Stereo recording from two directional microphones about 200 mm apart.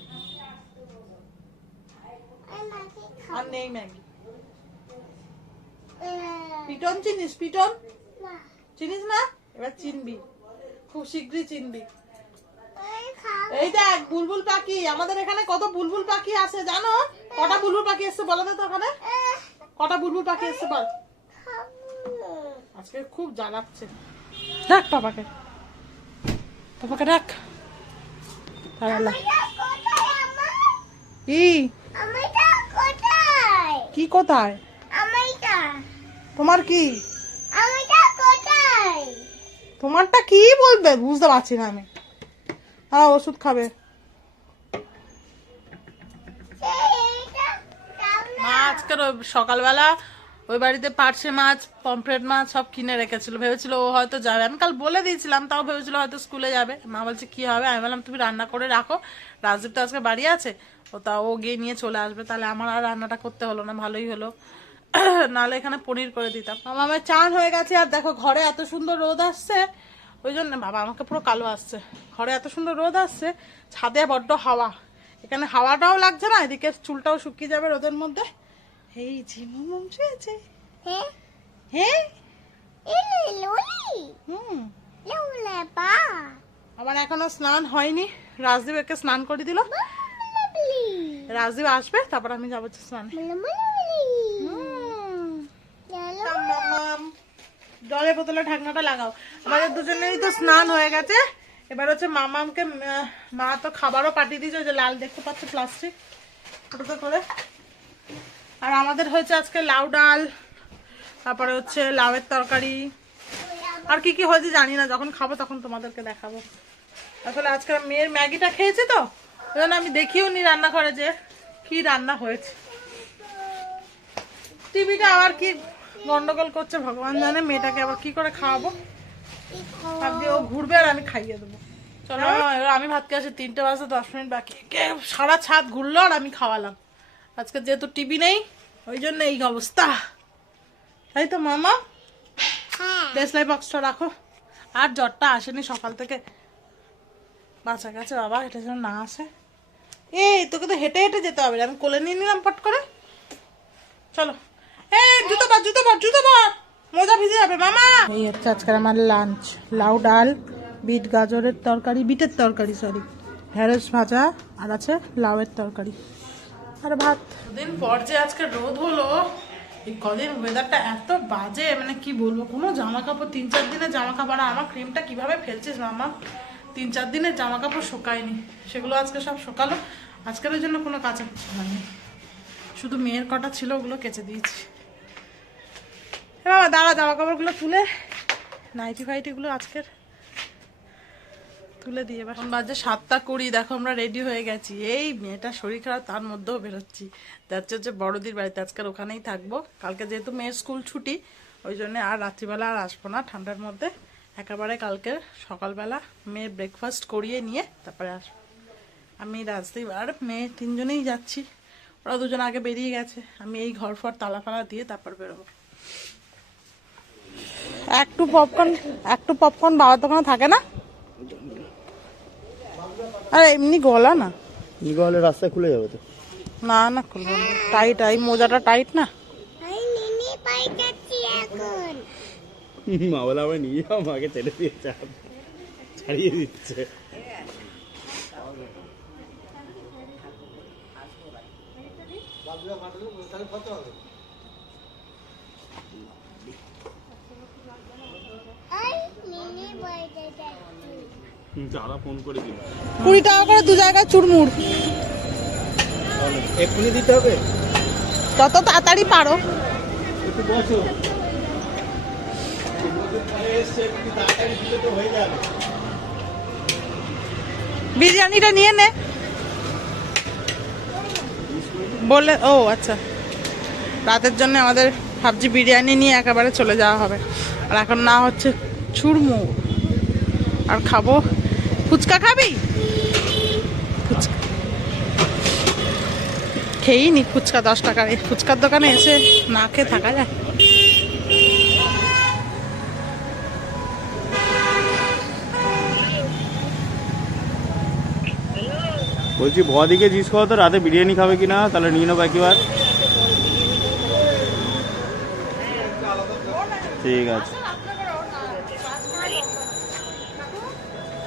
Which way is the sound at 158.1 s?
25° right (ahead or behind).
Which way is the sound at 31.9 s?
15° left (ahead or behind).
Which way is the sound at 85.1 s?
10° left (ahead or behind).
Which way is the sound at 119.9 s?
10° left (ahead or behind).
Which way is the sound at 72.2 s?
5° left (ahead or behind).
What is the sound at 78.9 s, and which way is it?
Speech, 35° left (ahead or behind).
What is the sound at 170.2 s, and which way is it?
A woman's voice, centre (ahead or behind).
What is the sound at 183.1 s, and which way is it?
A woman's voice, centre (ahead or behind).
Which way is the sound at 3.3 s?
Centre (ahead or behind).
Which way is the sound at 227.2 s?
40° left (ahead or behind).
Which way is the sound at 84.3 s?
30° left (ahead or behind).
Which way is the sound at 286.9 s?
Centre (ahead or behind).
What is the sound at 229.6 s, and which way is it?
Child singing, 30° left (ahead or behind).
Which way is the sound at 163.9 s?
15° right (ahead or behind).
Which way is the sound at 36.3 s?
15° left (ahead or behind).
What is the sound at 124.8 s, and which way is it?
A woman's voice, 20° left (ahead or behind).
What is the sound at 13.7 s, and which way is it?
A child's voice, centre (ahead or behind).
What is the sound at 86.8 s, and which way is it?
A woman's voice, 25° left (ahead or behind).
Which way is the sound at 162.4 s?
45° left (ahead or behind).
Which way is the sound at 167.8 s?
5° left (ahead or behind).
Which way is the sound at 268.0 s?
10° left (ahead or behind).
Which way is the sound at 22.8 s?
5° right (ahead or behind).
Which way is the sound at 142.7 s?
20° left (ahead or behind).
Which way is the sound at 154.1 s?
10° left (ahead or behind).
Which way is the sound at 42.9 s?
20° left (ahead or behind).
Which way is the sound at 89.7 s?
20° right (ahead or behind).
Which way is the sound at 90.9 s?
5° left (ahead or behind).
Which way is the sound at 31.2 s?
Centre (ahead or behind).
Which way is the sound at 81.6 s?
35° left (ahead or behind).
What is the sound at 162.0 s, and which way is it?
A woman's voice, 35° left (ahead or behind).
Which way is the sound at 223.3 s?
20° left (ahead or behind).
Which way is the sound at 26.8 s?
5° right (ahead or behind).